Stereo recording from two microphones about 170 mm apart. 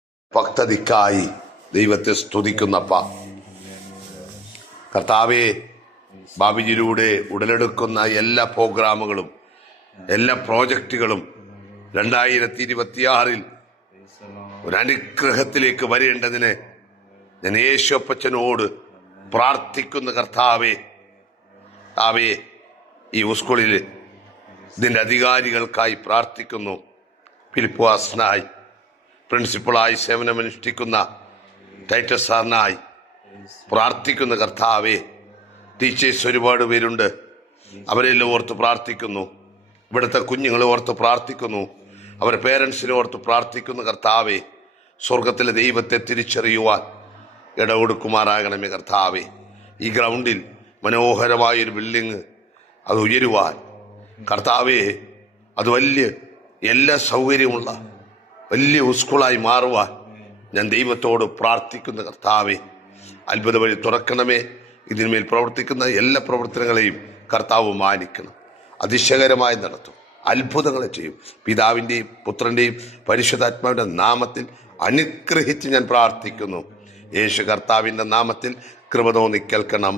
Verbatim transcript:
പക്തതയ്ക്കായി ദൈവത്തെ സ്തുതിക്കുന്നപ്പ. കർത്താവെ, ബാബിജിയിലൂടെ ഉടലെടുക്കുന്ന എല്ലാ പ്രോഗ്രാമുകളും എല്ലാ പ്രോജക്റ്റുകളും രണ്ടായിരത്തി ഇരുപത്തിയാറിൽ ഒരനുഗ്രഹത്തിലേക്ക് വരേണ്ടതിന് ഞാൻ യേശുപ്പച്ചനോട് പ്രാർത്ഥിക്കുന്ന കർത്താവേ. കർത്താവേ, ഈ സ്കൂളിൽ ഇതിന്റെ അധികാരികൾക്കായി പ്രാർത്ഥിക്കുന്നു. ഫിലിപ്പോസിനായി, പ്രിൻസിപ്പളായി സേവനമനുഷ്ഠിക്കുന്ന ടൈറ്റസ് സാറിനായി പ്രാർത്ഥിക്കുന്ന കർത്താവേ. ടീച്ചേഴ്സ് ഒരുപാട് പേരുണ്ട്, അവരെല്ലാം ഓർത്ത് പ്രാർത്ഥിക്കുന്നു. ഇവിടുത്തെ കുഞ്ഞുങ്ങളെ ഓർത്ത് പ്രാർത്ഥിക്കുന്നു. അവരുടെ പേരൻസിനെ ഓർത്ത് പ്രാർത്ഥിക്കുന്നു കർത്താവേ. സ്വർഗത്തിലെ ദൈവത്തെ തിരിച്ചറിയുവാൻ ഇടകൊടുക്കുമാറാകണമേ കർത്താവേ. ഈ ഗ്രൗണ്ടിൽ മനോഹരമായൊരു ബിൽഡിങ് അത് ഉയരുവാൻ കർത്താവേ, അത് വലിയ എല്ലാ സൗകര്യമുള്ള വലിയ സ്കൂളായി മാറുവാൻ ഞാൻ ദൈവത്തോട് പ്രാർത്ഥിക്കുന്ന കർത്താവേ. അത്ഭുത വഴി തുറക്കണമേ. ഇതിന്മേൽ പ്രവർത്തിക്കുന്ന എല്ലാ പ്രവർത്തനങ്ങളെയും കർത്താവ് മാനിക്കണം, അതിശയകരമായി നടത്തും, അത്ഭുതങ്ങളെ ചെയ്യും. പിതാവിൻ്റെയും പുത്രൻ്റെയും പരിശുദ്ധാത്മാവിൻ്റെ നാമത്തിൽ അനുഗ്രഹിച്ച് ഞാൻ പ്രാർത്ഥിക്കുന്നു. യേശു കർത്താവിൻ്റെ നാമത്തിൽ കൃപ തോന്നി കേൾക്കണം.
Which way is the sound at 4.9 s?
30° left (ahead or behind).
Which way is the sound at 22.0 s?
40° left (ahead or behind).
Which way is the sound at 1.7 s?
35° left (ahead or behind).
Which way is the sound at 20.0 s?
40° left (ahead or behind).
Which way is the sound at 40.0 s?
40° left (ahead or behind).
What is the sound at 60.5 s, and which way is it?
A man's voice, 40° left (ahead or behind).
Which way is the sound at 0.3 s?
20° left (ahead or behind).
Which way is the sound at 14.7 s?
35° left (ahead or behind).